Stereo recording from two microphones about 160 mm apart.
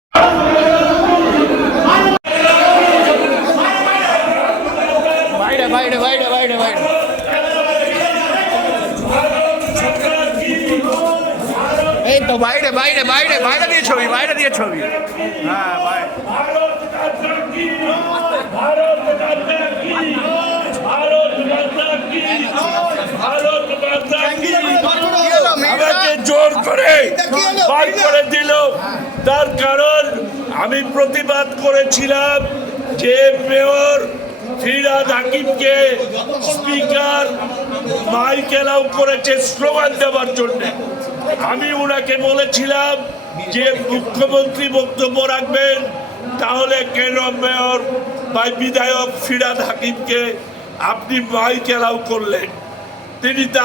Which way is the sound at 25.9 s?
10° left (ahead or behind).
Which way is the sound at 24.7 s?
50° right (ahead or behind).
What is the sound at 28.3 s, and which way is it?
Speech, 5° left (ahead or behind).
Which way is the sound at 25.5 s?
15° left (ahead or behind).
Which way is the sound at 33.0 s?
25° left (ahead or behind).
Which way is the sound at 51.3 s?
Centre (ahead or behind).